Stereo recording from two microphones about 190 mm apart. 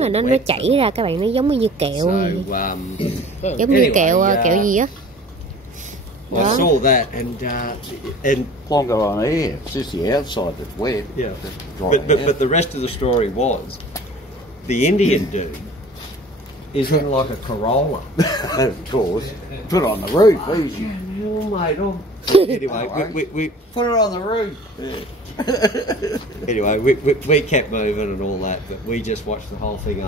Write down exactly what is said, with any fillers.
là nó nó chảy ra các bạn, nó giống như kẹo, so, um, giống như kẹo uh, kẹo gì á. I saw that and uh, and longer on air. It's just the outside that's wet. Yeah, but but, but the rest of the story was the Indian dude is in like a Corolla. Of course, put it on the roof. Please, you. Oh, mate, oh. Anyway, we, we we put it on the roof. Yeah. Anyway, we, we we kept moving and all that, but we just watched the whole thing.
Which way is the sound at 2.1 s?
45° left (ahead or behind).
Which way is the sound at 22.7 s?
40° left (ahead or behind).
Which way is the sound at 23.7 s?
25° left (ahead or behind).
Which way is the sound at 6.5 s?
45° left (ahead or behind).